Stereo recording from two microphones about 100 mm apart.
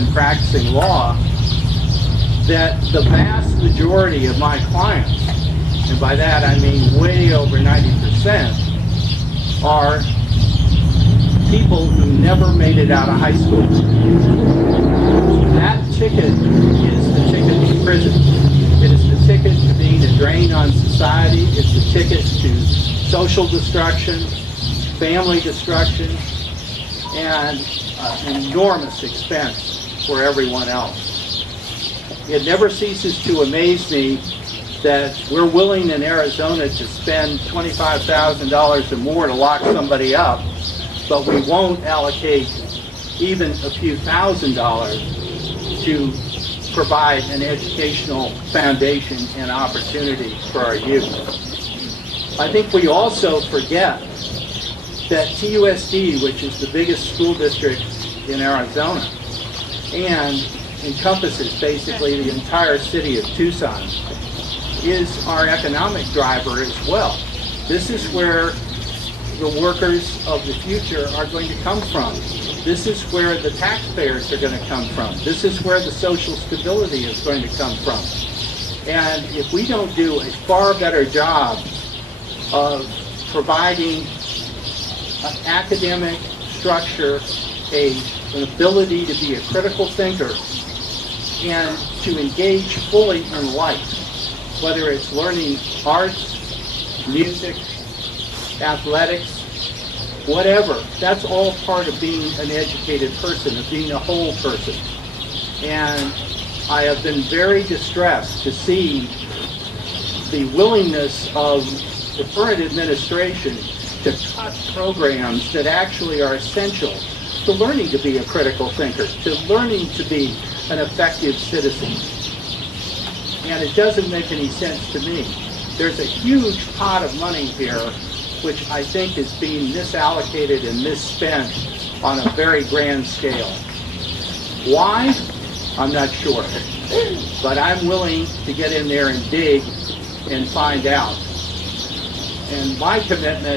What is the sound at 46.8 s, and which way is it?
Speech, 30° left (ahead or behind).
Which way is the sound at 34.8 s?
35° left (ahead or behind).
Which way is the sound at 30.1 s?
25° left (ahead or behind).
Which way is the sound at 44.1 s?
35° left (ahead or behind).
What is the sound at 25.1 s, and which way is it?
Speech, 25° left (ahead or behind).